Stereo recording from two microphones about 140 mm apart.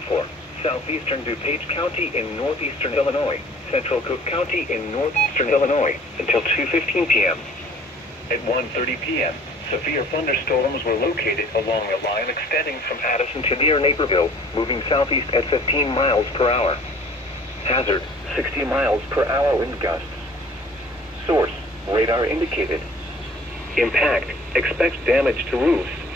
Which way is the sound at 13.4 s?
45° left (ahead or behind).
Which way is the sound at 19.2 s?
25° right (ahead or behind).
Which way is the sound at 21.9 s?
30° right (ahead or behind).